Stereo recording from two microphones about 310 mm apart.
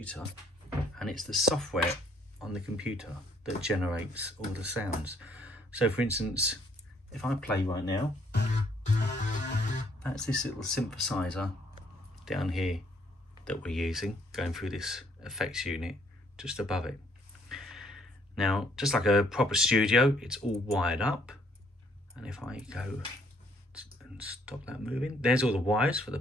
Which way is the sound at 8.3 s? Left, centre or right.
Left.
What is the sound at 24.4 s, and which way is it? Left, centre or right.
Speech, centre.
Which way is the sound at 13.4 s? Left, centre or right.
Centre.